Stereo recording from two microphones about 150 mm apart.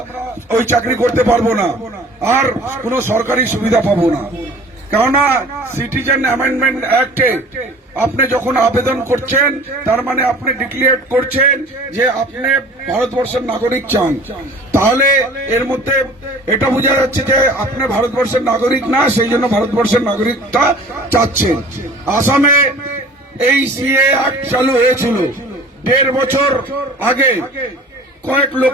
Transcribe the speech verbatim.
ওই চাকরি করতে পারবো না, আর কোনো সরকারি সুবিধা পাবো না। কেননা সিটিজেন অ্যামেন্ডমেন্ট অ্যাক্টে আপনি যখন আবেদন করছেন তার মানে আপনি ডিক্লেয়ার করছেন যে আপনি ভারতবর্ষের নাগরিক চান, তাহলে এর মধ্যে এটা বোঝা যাচ্ছে যে আপনি ভারতবর্ষের নাগরিক না, সেই জন্য ভারতবর্ষের নাগরিকটা চাচ্ছেন। আসামে এই সিএ অ্যাক্ট চালু হয়েছিল দেড় বছর আগে, কয়েক লোক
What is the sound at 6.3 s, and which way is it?
A man's voice, 15° right (ahead or behind).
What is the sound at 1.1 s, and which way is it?
A man's voice, 15° right (ahead or behind).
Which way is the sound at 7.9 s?
15° right (ahead or behind).